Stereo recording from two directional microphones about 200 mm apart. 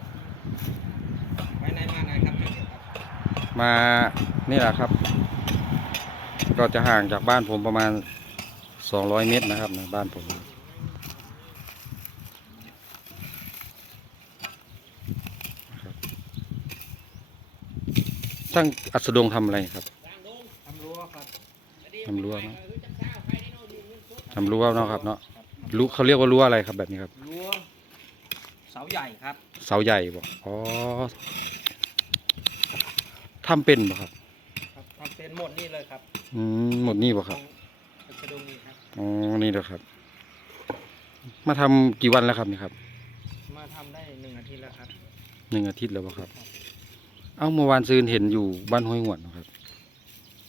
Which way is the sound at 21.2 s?
55° left (ahead or behind).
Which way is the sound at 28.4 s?
20° left (ahead or behind).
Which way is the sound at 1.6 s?
50° left (ahead or behind).